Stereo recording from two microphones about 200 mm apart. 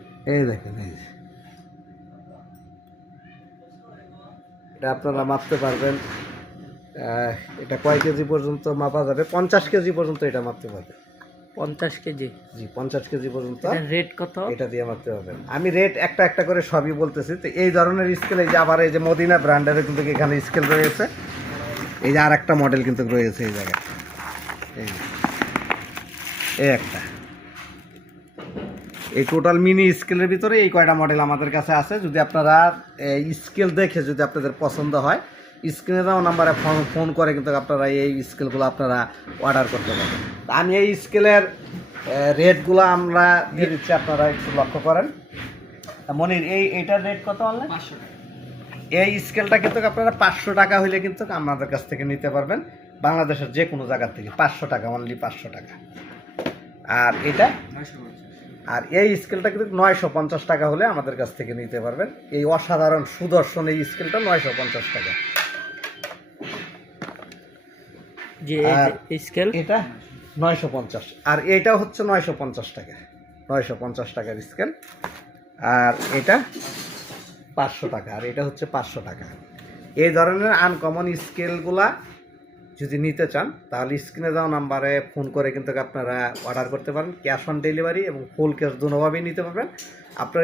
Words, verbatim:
এই দেখেন, এই যে এটা আপনারা মাপতে পারবেন। এটা কয় কেজি পর্যন্ত মাপা যাবে? পঞ্চাশ কেজি পর্যন্ত এটা মাপতে পারবে। পঞ্চাশ কেজি? জি, পঞ্চাশ কেজি পর্যন্ত। রেট কত? এটা দিয়ে মাপতে পারবেন। আমি রেট একটা একটা করে সবই বলতেছি। তো এই ধরনের স্কেল, এই যে আবার এই যে মদিনা ব্র্যান্ডের কিন্তু এখানে স্কেল রয়েছে। এই যে আর একটা মডেল কিন্তু রয়েছে এই জায়গায়। এই এই একটা, এই টোটাল মিনি স্কেলের ভিতরে এই কয়টা মডেল আমাদের কাছে আছে। যদি আপনারা স্কেল দেখে যদি আপনাদের পছন্দ হয়, স্ক্রিনে দেওয়া নাম্বারে ফোন ফোন করে কিন্তু আপনারা এই স্কেলগুলো আপনারা অর্ডার করতে পারেন। আমি এই স্কেলের রেটগুলো আমরা দিয়ে দিচ্ছি, আপনারা একটু লক্ষ্য করেন। মনির, এই এইটার রেট কত হলে? পাঁচশো টাকা। এই স্কেলটা কিন্তু আপনারা পাঁচশো টাকা হলে কিন্তু আমাদের কাছ থেকে নিতে পারবেন, বাংলাদেশের যে কোনো জায়গার থেকে। পাঁচশো টাকা, অনলি পাঁচশো টাকা। আর এটা আর এই স্কেলটা কিন্তু নয়শো পঞ্চাশ টাকা হলে আমাদের কাছ থেকে নিতে পারবেন। এই অসাধারণ সুদর্শন এই স্কেলটা নয়শো পঞ্চাশ টাকা। স্কেল এটা নয়শো পঞ্চাশ, আর এটা হচ্ছে নয়শো পঞ্চাশ টাকা, নয়শো পঞ্চাশ টাকার স্কেল। আর এটা পাঁচশো টাকা, আর এটা হচ্ছে পাঁচশো টাকা। এই ধরনের আনকমন স্কেলগুলা যদি নিতে চান তাহলে স্ক্রিনে দেওয়া নাম্বারে ফোন করে কিন্তু আপনারা অর্ডার করতে পারেন। ক্যাশ অন ডেলিভারি এবং ফুল ক্যাশ দুভাবেই নিতে পারবেন। আপনার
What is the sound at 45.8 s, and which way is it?
Speech, 5° left (ahead or behind).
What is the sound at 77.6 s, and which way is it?
Speech, 5° left (ahead or behind).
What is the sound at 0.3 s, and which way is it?
Speech, 25° left (ahead or behind).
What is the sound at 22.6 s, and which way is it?
Speech, 5° right (ahead or behind).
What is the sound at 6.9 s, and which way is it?
Speech, 20° left (ahead or behind).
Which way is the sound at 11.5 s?
15° left (ahead or behind).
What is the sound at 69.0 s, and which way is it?
Speech, 10° left (ahead or behind).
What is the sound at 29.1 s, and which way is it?
Speech, 10° right (ahead or behind).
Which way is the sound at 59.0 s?
15° left (ahead or behind).